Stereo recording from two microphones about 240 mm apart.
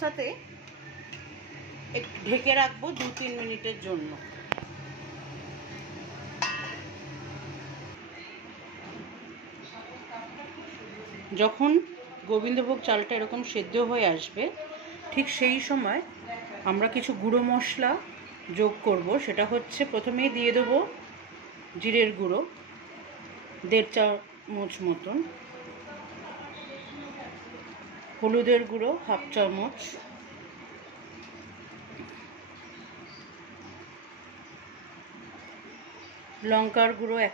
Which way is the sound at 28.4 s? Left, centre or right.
Right.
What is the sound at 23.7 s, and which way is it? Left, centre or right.
Speech, right.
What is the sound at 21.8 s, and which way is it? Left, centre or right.
Speech, right.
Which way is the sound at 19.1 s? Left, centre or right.
Right.